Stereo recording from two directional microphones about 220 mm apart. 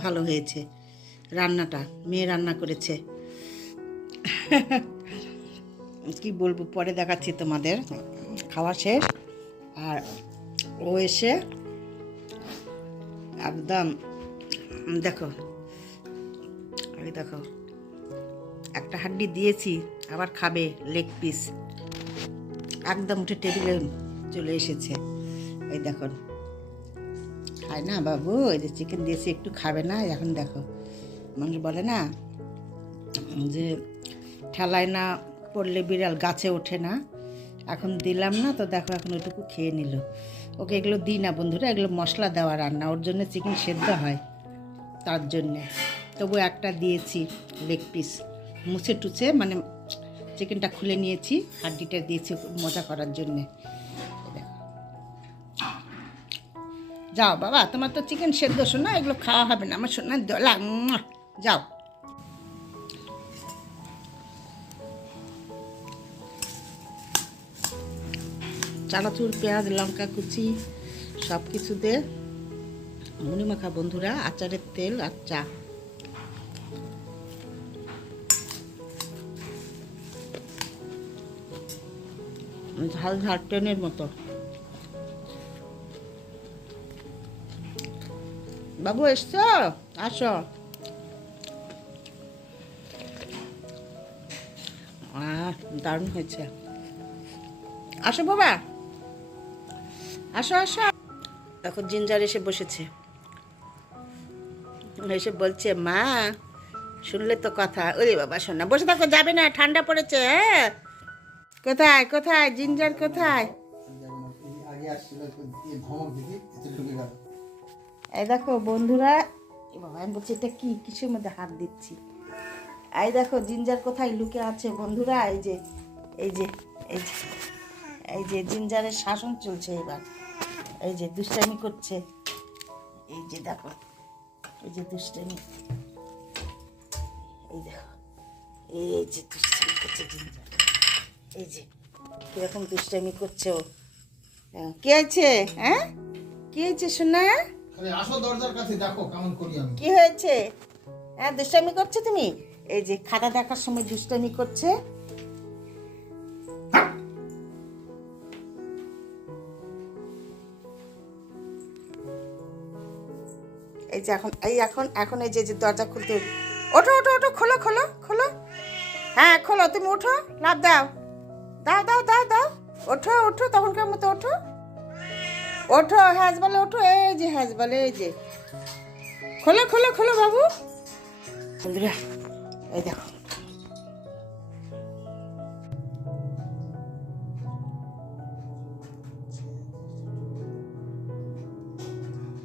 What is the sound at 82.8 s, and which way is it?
A woman's voice, centre (ahead or behind).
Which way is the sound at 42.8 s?
5° right (ahead or behind).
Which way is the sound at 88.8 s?
5° left (ahead or behind).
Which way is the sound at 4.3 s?
Centre (ahead or behind).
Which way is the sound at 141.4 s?
Centre (ahead or behind).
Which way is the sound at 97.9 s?
Centre (ahead or behind).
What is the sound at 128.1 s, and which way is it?
A child's voice, centre (ahead or behind).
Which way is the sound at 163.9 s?
Centre (ahead or behind).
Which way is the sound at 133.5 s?
Centre (ahead or behind).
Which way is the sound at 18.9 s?
10° right (ahead or behind).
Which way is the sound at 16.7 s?
10° right (ahead or behind).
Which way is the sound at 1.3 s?
Centre (ahead or behind).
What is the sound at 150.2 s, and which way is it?
A woman's voice, centre (ahead or behind).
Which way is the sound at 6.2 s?
Centre (ahead or behind).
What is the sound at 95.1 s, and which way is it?
Speech, centre (ahead or behind).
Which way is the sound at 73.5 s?
Centre (ahead or behind).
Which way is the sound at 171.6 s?
Centre (ahead or behind).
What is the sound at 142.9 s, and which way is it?
Speech, centre (ahead or behind).